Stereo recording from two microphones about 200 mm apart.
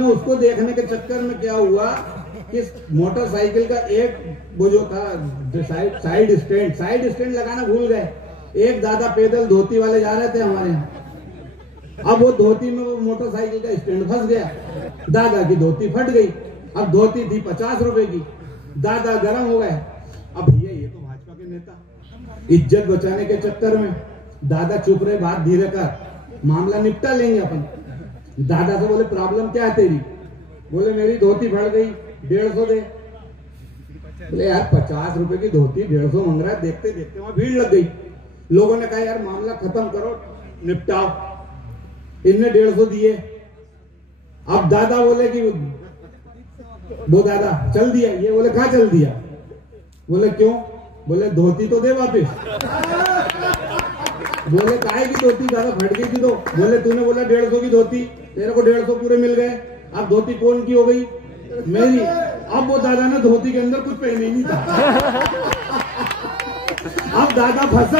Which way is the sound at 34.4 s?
45° left (ahead or behind).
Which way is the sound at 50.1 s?
45° left (ahead or behind).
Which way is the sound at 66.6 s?
55° right (ahead or behind).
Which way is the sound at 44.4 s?
45° left (ahead or behind).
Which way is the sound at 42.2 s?
45° left (ahead or behind).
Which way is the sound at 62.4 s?
45° left (ahead or behind).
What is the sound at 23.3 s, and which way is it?
A man's voice, 45° left (ahead or behind).